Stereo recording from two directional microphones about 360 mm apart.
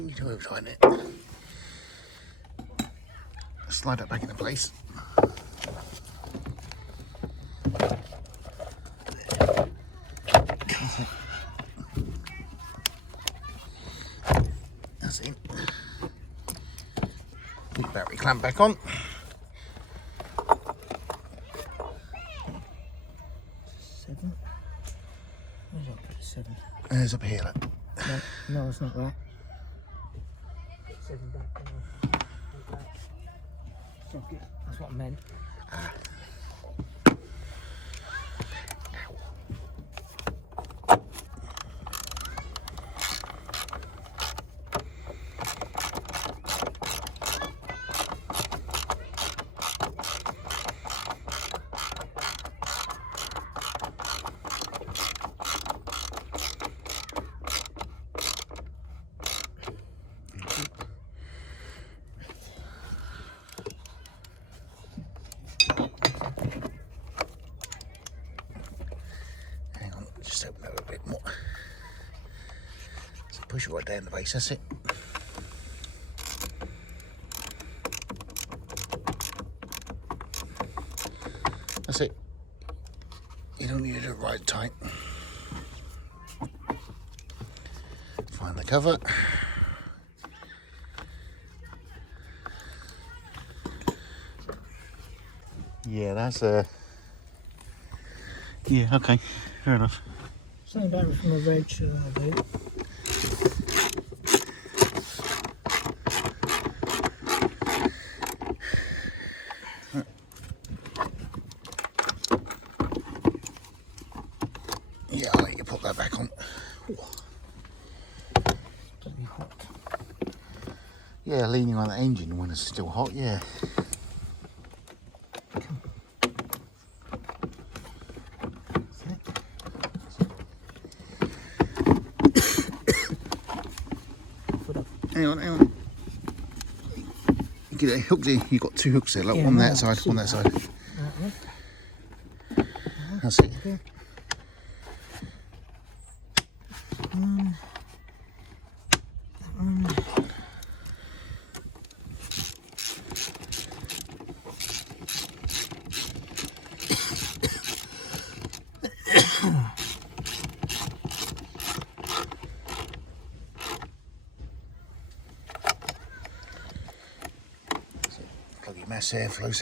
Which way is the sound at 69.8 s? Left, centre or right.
Centre.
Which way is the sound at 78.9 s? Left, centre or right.
Centre.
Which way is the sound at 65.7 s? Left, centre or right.
Centre.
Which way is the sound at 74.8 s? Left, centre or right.
Centre.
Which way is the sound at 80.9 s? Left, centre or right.
Centre.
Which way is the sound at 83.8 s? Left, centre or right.
Centre.